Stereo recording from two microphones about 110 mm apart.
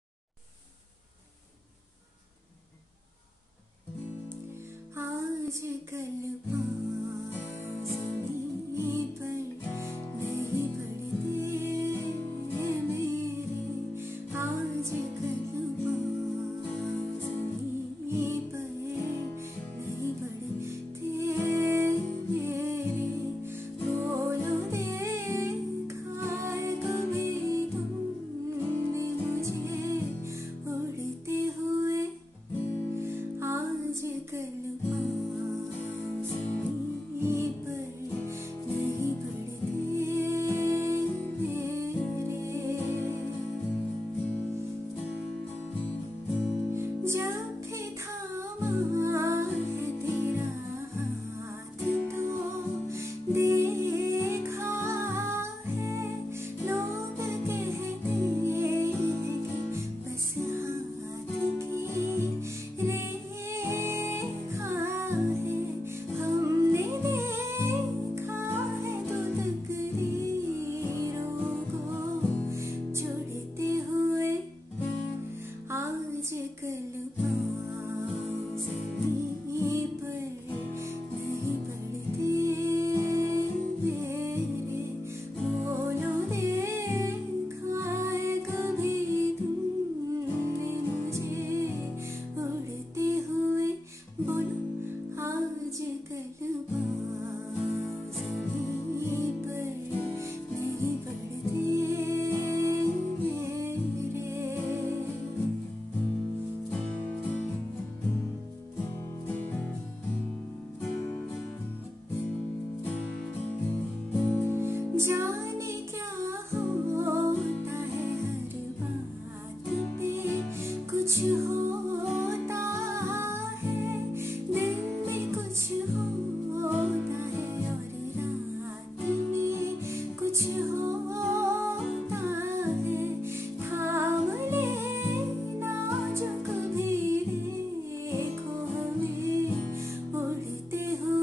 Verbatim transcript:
आज कल पाज़मी पर नहीं पड़ते मेरे, आज कल पाज़मी पर नहीं पड़ते मेरे। बोलो देखा कभी तुमने मुझे उड़ते हुए, आज कल जब भी थामा है तेरा हाथ तो देखा है, लोग कहते हैं कि बस हाथ की रेखा है। हमने देखा है तो तकदीरों को जोड़ते हुए, आज कल पाज़मी पर नहीं पड़ते मेरे। बोलो देखा कभी तुमने मुझे उड़ते हुए, बोलो आज कल पाज़मी पर नहीं पड़ते जाने क्या होता है हर बात पे कुछ होता है, दिन में कुछ होता है और रात में कुछ होता है। थाम लेना जो कभी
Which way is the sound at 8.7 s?
25° right (ahead or behind).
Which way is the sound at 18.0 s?
25° right (ahead or behind).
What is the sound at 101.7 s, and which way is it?
Music, 25° right (ahead or behind).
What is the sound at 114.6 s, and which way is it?
Music, 25° right (ahead or behind).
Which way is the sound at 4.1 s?
20° right (ahead or behind).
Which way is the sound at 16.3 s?
25° right (ahead or behind).